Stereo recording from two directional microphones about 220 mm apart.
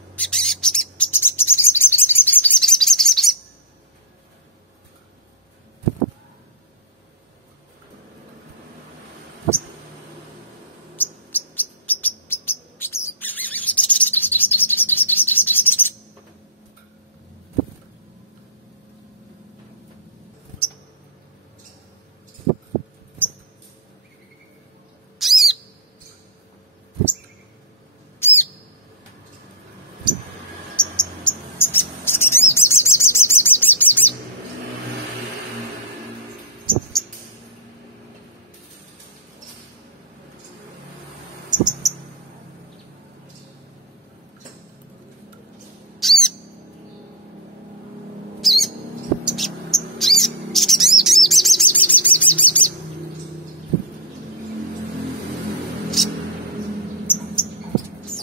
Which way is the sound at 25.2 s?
Centre (ahead or behind).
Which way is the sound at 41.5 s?
20° right (ahead or behind).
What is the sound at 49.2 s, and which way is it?
Bird, centre (ahead or behind).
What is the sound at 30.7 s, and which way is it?
Bird, 5° left (ahead or behind).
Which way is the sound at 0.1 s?
Centre (ahead or behind).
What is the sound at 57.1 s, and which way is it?
Mouse, 10° left (ahead or behind).